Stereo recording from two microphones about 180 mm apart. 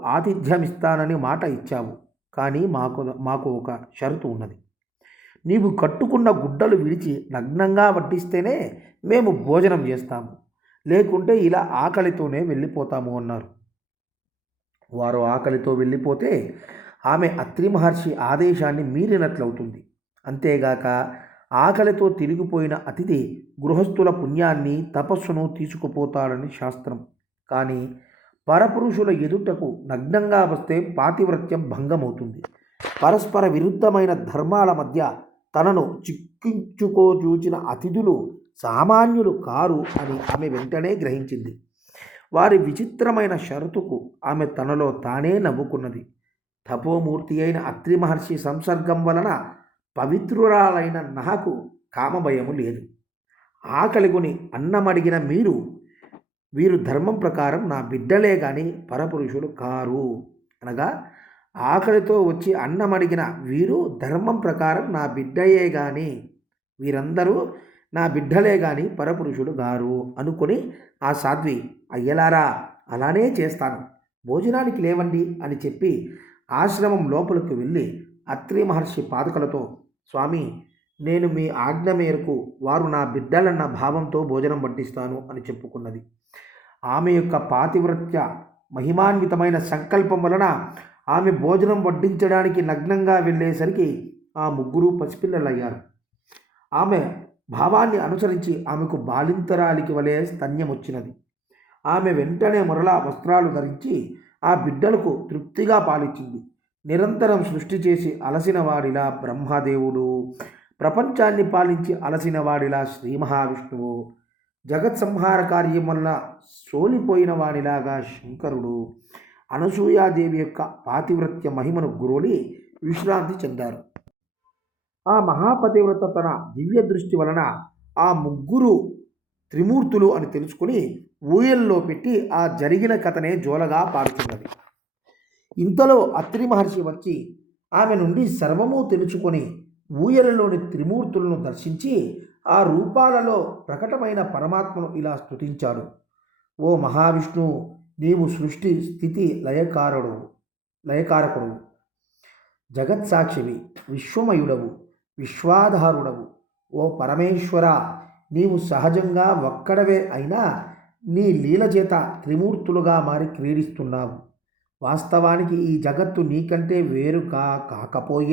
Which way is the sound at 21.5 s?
15° right (ahead or behind).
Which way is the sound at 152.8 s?
45° right (ahead or behind).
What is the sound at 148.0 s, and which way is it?
A man's voice, 45° right (ahead or behind).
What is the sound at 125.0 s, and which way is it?
A man's voice, 25° right (ahead or behind).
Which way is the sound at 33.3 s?
Centre (ahead or behind).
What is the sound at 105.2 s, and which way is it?
A man's voice, 20° right (ahead or behind).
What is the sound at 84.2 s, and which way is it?
A man's voice, 15° right (ahead or behind).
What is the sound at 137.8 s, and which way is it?
Speech, 45° right (ahead or behind).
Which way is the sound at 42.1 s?
Centre (ahead or behind).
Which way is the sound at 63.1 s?
5° right (ahead or behind).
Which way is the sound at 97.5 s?
20° right (ahead or behind).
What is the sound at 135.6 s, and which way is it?
Speech, 10° left (ahead or behind).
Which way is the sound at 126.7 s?
20° right (ahead or behind).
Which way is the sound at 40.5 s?
10° right (ahead or behind).